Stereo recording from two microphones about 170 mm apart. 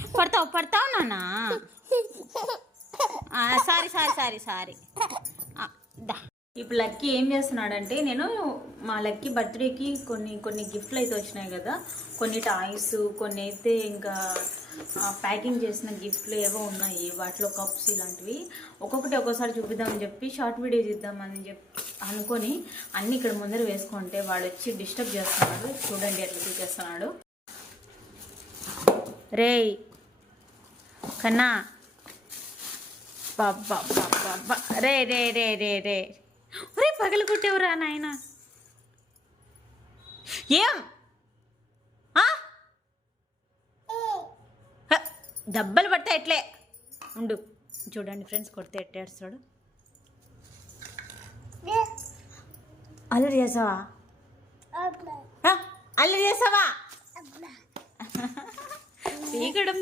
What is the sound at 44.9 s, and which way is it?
Dog, centre (ahead or behind).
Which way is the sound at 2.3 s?
Centre (ahead or behind).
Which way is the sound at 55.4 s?
15° left (ahead or behind).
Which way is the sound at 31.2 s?
5° right (ahead or behind).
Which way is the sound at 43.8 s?
5° left (ahead or behind).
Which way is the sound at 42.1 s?
Centre (ahead or behind).